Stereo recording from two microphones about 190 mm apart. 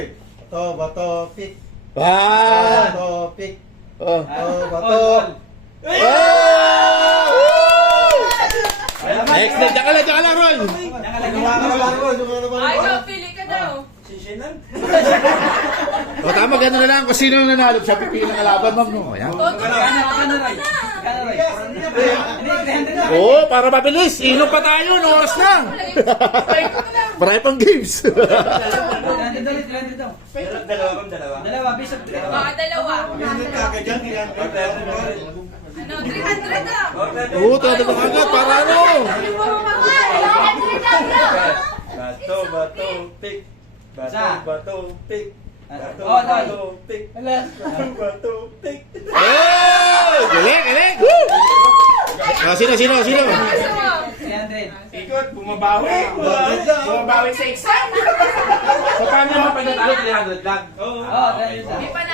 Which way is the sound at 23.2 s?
30° left (ahead or behind).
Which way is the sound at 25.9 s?
25° left (ahead or behind).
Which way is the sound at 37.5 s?
35° left (ahead or behind).